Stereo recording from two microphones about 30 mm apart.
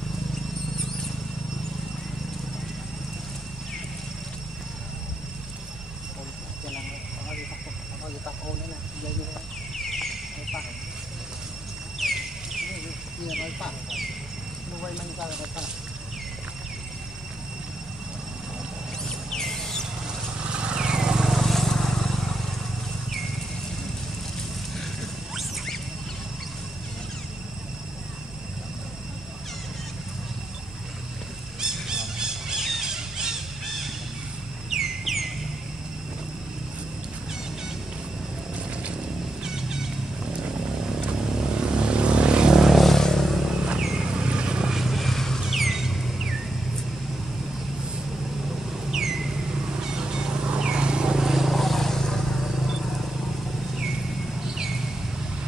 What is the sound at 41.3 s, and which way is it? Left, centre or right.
Vehicle, right.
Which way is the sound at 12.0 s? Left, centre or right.
Centre.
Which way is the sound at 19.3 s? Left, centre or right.
Centre.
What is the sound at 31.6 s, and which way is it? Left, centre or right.
Squawk, right.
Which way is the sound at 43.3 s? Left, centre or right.
Centre.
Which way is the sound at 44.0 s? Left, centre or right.
Right.